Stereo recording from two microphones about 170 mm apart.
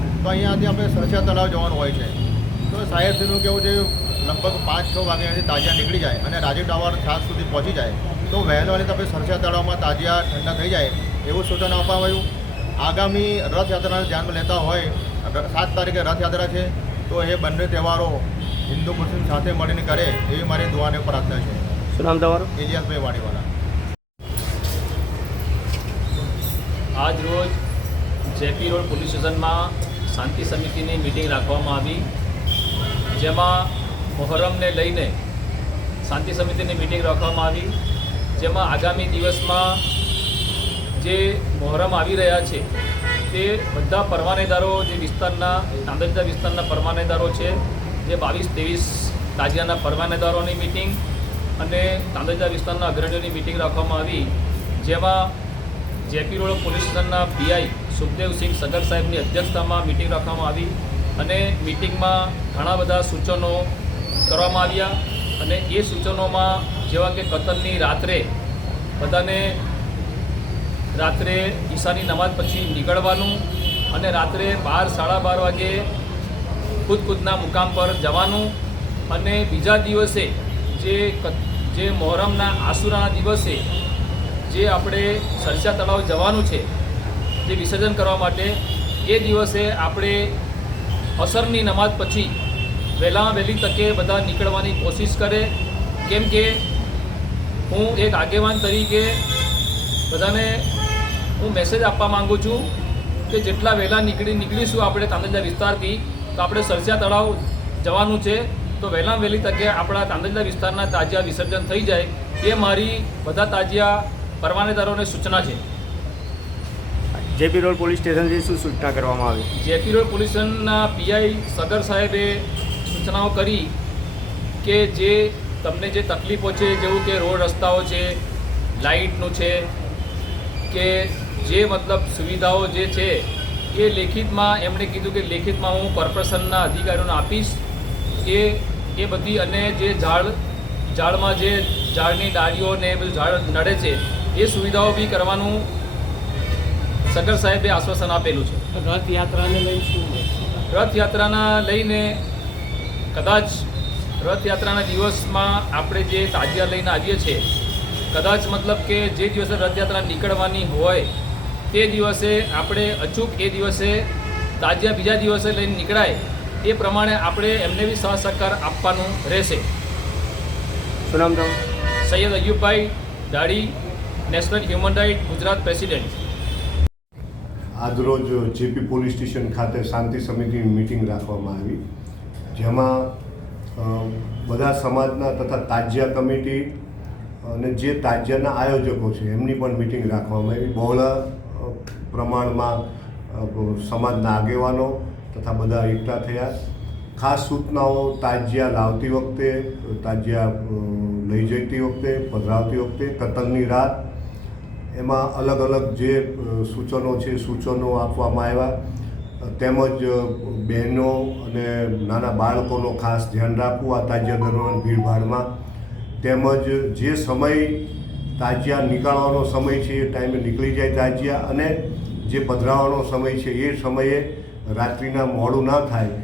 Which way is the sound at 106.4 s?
10° left (ahead or behind).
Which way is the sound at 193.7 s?
10° left (ahead or behind).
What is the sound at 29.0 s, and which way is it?
Speech, 5° left (ahead or behind).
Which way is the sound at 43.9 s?
5° left (ahead or behind).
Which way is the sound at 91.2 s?
5° left (ahead or behind).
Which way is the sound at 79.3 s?
10° left (ahead or behind).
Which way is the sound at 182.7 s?
5° left (ahead or behind).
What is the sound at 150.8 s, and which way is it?
Speech, 5° left (ahead or behind).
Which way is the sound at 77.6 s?
5° left (ahead or behind).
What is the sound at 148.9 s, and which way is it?
Speech, 35° left (ahead or behind).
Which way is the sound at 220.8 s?
5° left (ahead or behind).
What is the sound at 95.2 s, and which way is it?
Speech, 5° left (ahead or behind).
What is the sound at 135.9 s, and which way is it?
Speech, 5° left (ahead or behind).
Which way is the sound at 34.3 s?
5° left (ahead or behind).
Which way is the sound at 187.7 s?
5° left (ahead or behind).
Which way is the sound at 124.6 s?
Centre (ahead or behind).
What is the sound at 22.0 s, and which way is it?
Speech, 10° right (ahead or behind).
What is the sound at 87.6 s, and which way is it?
Speech, 5° left (ahead or behind).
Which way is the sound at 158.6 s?
5° left (ahead or behind).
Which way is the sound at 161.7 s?
10° left (ahead or behind).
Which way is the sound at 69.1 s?
5° left (ahead or behind).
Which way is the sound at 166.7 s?
5° left (ahead or behind).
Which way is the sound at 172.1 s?
5° left (ahead or behind).